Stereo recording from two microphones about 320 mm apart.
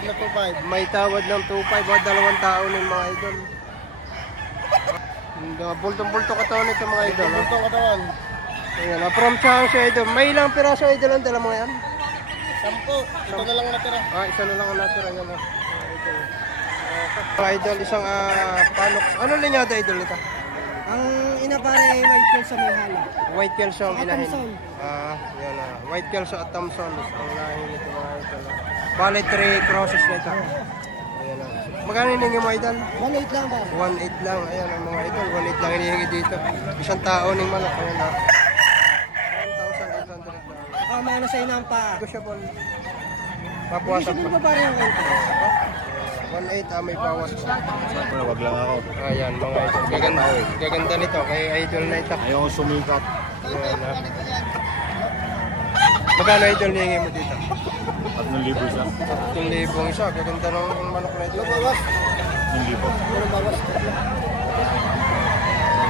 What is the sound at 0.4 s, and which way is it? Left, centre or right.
Speech, centre.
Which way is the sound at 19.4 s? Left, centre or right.
Centre.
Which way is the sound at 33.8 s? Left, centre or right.
Centre.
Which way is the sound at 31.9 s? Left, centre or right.
Centre.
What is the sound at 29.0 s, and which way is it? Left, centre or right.
Speech, centre.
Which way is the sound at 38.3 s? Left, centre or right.
Right.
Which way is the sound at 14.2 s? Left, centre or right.
Centre.